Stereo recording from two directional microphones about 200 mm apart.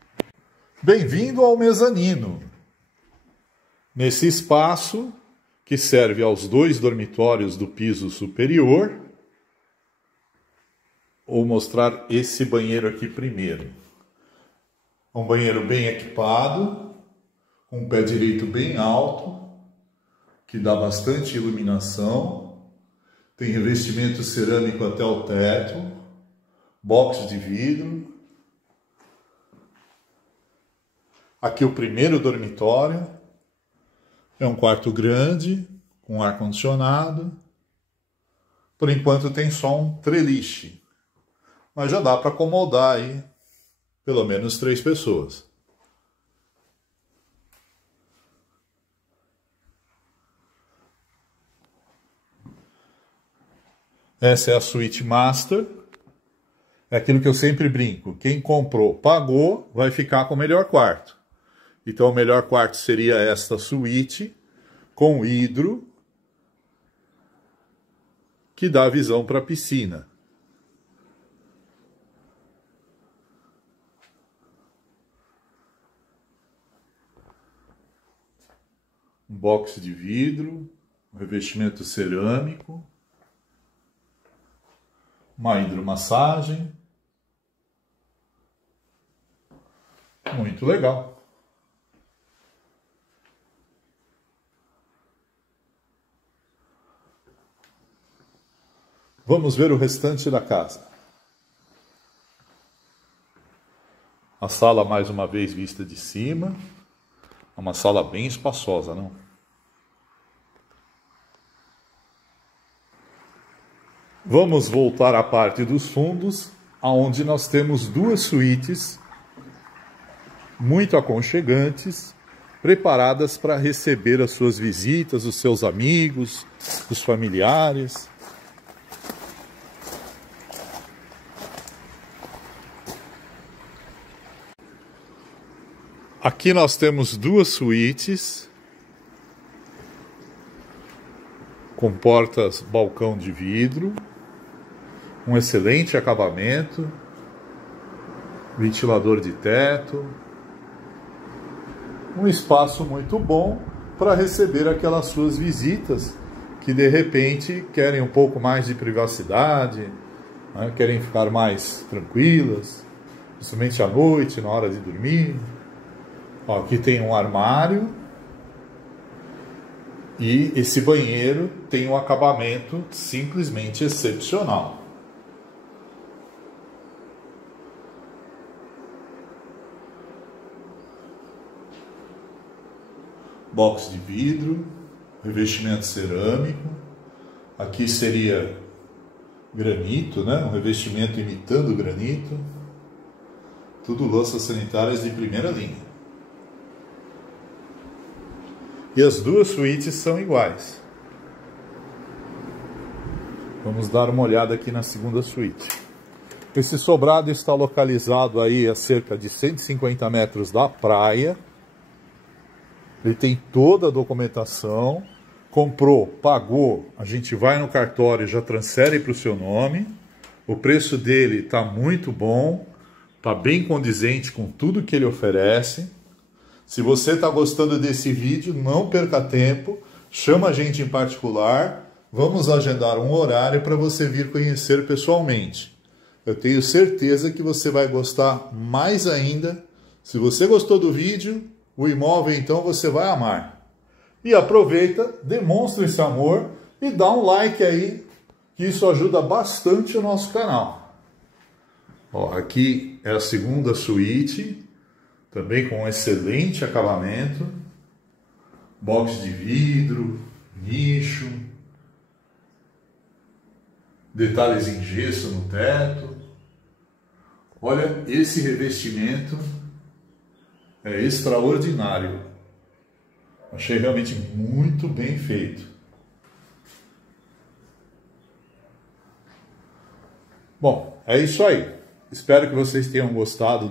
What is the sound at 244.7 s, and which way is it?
A man's voice, 15° right (ahead or behind).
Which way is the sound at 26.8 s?
15° left (ahead or behind).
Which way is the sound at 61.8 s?
25° right (ahead or behind).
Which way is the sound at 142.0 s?
Centre (ahead or behind).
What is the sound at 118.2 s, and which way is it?
Speech, 15° right (ahead or behind).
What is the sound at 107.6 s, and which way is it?
Speech, centre (ahead or behind).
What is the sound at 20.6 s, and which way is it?
Speech, 15° left (ahead or behind).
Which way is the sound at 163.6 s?
20° right (ahead or behind).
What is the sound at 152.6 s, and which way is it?
A man's voice, 15° right (ahead or behind).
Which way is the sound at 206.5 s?
15° right (ahead or behind).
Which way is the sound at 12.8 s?
10° left (ahead or behind).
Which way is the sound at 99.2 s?
20° right (ahead or behind).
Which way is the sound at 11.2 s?
Centre (ahead or behind).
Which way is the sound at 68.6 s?
20° right (ahead or behind).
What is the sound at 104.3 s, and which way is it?
Speech, 10° right (ahead or behind).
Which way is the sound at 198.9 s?
15° left (ahead or behind).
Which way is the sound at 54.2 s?
15° left (ahead or behind).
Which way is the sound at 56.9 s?
15° right (ahead or behind).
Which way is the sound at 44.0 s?
25° left (ahead or behind).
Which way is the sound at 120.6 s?
15° right (ahead or behind).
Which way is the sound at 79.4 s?
5° right (ahead or behind).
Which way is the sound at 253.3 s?
5° right (ahead or behind).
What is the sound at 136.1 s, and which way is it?
A man's voice, centre (ahead or behind).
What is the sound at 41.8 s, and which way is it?
Speech, 5° left (ahead or behind).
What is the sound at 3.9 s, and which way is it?
Speech, 5° left (ahead or behind).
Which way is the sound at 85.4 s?
20° right (ahead or behind).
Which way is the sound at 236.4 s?
15° left (ahead or behind).